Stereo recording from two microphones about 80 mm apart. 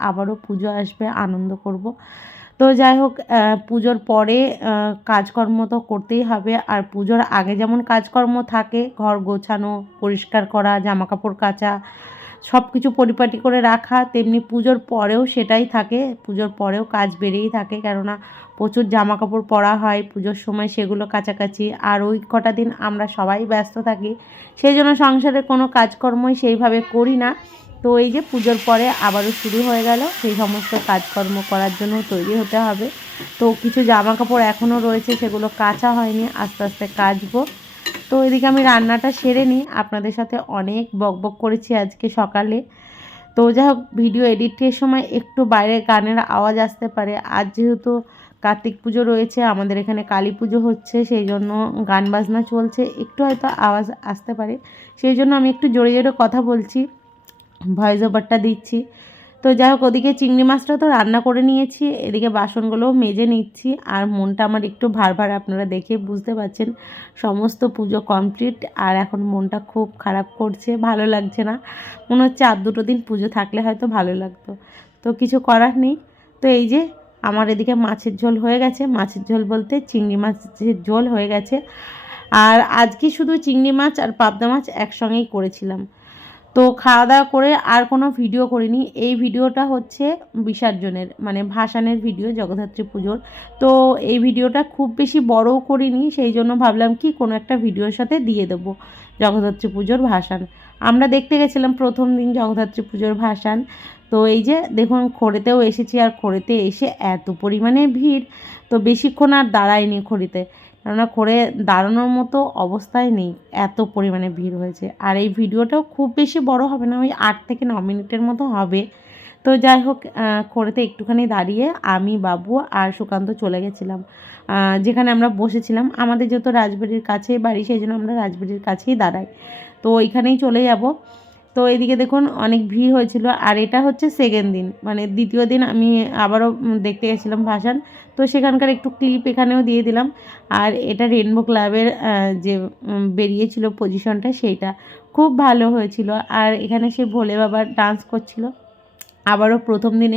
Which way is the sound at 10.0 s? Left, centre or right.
Left.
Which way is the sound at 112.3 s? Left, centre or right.
Left.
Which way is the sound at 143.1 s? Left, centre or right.
Left.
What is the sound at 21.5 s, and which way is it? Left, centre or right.
Speech, left.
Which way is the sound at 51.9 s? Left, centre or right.
Left.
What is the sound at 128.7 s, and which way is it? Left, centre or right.
A woman's voice, left.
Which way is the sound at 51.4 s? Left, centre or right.
Centre.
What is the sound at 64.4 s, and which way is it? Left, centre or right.
A woman's voice, left.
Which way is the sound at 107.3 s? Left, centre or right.
Left.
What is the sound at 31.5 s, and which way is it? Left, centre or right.
Speech, centre.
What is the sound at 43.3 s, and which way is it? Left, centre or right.
A woman's voice, left.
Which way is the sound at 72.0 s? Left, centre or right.
Centre.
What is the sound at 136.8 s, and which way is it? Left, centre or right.
A woman's voice, left.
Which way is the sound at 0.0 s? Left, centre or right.
Left.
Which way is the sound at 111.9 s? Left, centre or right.
Centre.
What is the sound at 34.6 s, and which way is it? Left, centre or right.
Frying, centre.